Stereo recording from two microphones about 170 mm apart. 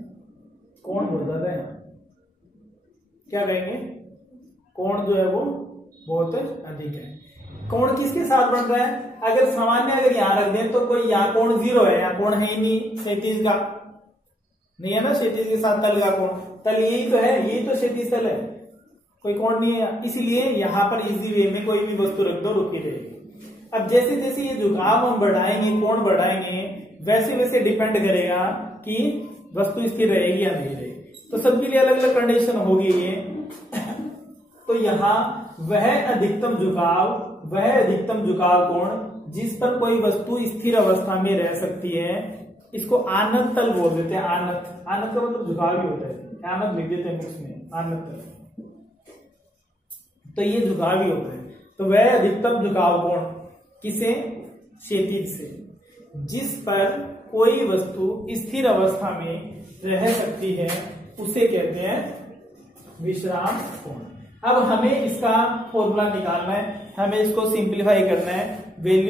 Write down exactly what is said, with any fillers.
कोण बहुत ज्यादा है, क्या कहेंगे, कोण जो है वो बहुत अधिक है। कोण किसके साथ बन रहा है, अगर सामान्य अगर यहां रख दें तो कोई यहाँ कोण जीरो है, यहाँ कोण है ही नहीं क्षैतिज का, नहीं है ना, क्षैतिज के साथ तल का कोण, तल यही तो है, यही तो क्षैतिज तल है, कोई कोण नहीं है, इसीलिए यहाँ पर इजी वे में कोई भी वस्तु रख दो रुकी रहेगी। अब जैसे जैसे ये झुकाव हम बढ़ाएंगे, कोण बढ़ाएंगे, वैसे वैसे डिपेंड करेगा कि वस्तु स्थिर रहेगी या नहीं रहेगी। तो सबके लिए अलग अलग कंडीशन होगी ये। तो यहाँ वह अधिकतम झुकाव, वह अधिकतम झुकाव कोण जिस पर कोई वस्तु स्थिर अवस्था में रह सकती है, इसको आनत तल बोल देते हैं। आनत, आनत का मतलब झुकाव ही होता है, आनत लिख देते हैं बुक्स में, आनत तल, तो ये झुकाव ही होता है। तो वह अधिकतम झुकाव कोण किसे, क्षैतिज से, जिस पर कोई वस्तु स्थिर अवस्था में रह सकती है, उसे कहते हैं विश्राम कोण। अब हमें इसका फॉर्मूला निकालना है, हमें इसको सिंप्लीफाई करना है, वैल्यू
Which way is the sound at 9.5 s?
10° left (ahead or behind).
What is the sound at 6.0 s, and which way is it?
Speech, 15° left (ahead or behind).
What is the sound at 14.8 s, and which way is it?
Speech, 25° left (ahead or behind).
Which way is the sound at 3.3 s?
15° left (ahead or behind).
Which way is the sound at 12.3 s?
25° left (ahead or behind).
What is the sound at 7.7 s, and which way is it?
Speech, 20° left (ahead or behind).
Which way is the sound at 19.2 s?
20° left (ahead or behind).